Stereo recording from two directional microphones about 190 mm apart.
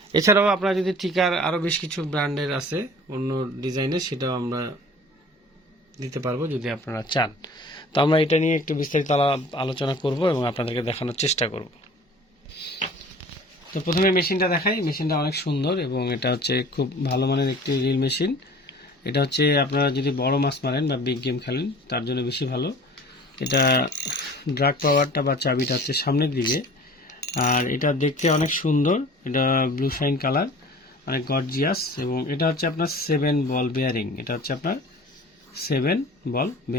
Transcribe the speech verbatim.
এছাড়াও আপনারা যদি টিকার আরও বেশ কিছু ব্র্যান্ডের আছে অন্য ডিজাইনের, সেটাও আমরা দিতে পারবো যদি আপনারা চান। তো আমরা এটা নিয়ে একটু বিস্তারিত আলোচনা করব এবং আপনাদেরকে দেখানোর চেষ্টা করব। তো প্রথমে মেশিনটা দেখাই। মেশিনটা অনেক সুন্দর এবং এটা হচ্ছে খুব ভালো মানের একটি রিল মেশিন। এটা হচ্ছে আপনারা যদি বড় মাছ মারেন বা বিগ গেম খেলেন তার জন্য বেশি ভালো। এটা ড্রাগ পাওয়ারটা বা চাবিটা হচ্ছে সামনের দিকে, আর এটা দেখতে অনেক সুন্দর। এটা ব্লু শাইন কালার, অনেক গর্জিয়াস। এবং এটা হচ্ছে আপনার সেভেন বল বেয়ারিং। এটা হচ্ছে আপনার সেভেন বল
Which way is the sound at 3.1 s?
20° right (ahead or behind).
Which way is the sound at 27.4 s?
40° left (ahead or behind).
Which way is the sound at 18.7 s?
60° left (ahead or behind).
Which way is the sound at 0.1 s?
15° right (ahead or behind).